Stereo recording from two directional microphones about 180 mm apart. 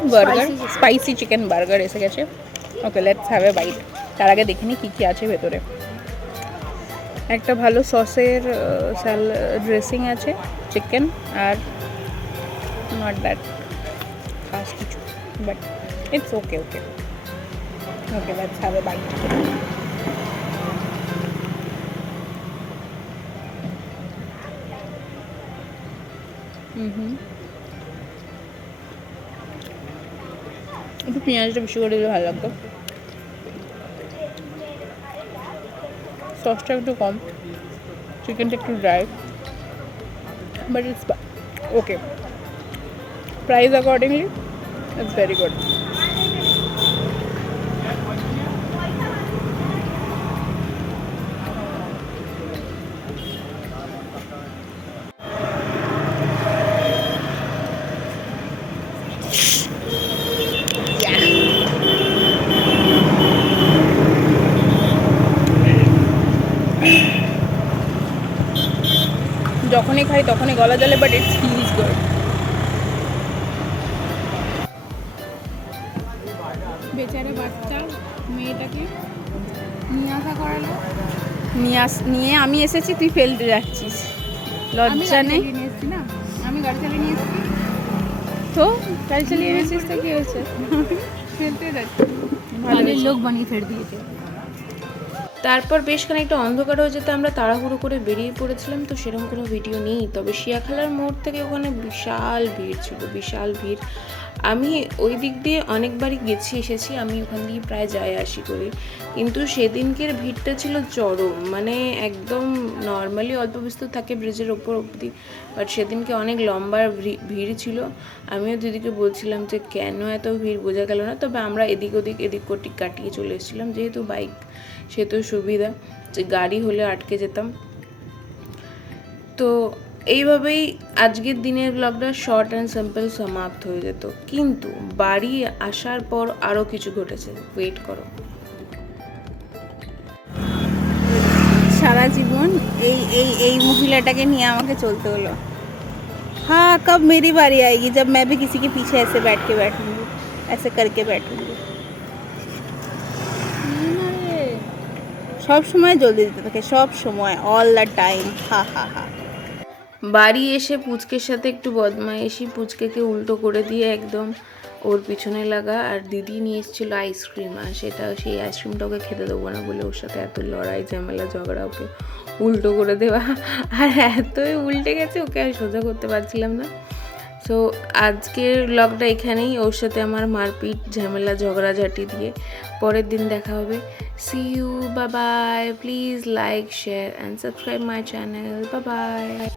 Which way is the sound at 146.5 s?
15° right (ahead or behind).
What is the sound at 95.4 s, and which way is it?
A woman's voice, 5° left (ahead or behind).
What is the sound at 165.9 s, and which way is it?
Music, centre (ahead or behind).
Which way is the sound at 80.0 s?
15° right (ahead or behind).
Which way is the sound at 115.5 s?
Centre (ahead or behind).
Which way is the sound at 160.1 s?
5° left (ahead or behind).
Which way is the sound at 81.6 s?
15° right (ahead or behind).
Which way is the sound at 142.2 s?
20° right (ahead or behind).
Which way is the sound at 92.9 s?
25° right (ahead or behind).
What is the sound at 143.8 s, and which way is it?
Speech, 5° right (ahead or behind).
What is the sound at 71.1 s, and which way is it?
Vehicle, 5° right (ahead or behind).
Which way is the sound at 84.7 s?
20° right (ahead or behind).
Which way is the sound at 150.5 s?
15° right (ahead or behind).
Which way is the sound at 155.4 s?
20° right (ahead or behind).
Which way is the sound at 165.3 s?
5° left (ahead or behind).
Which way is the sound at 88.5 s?
20° right (ahead or behind).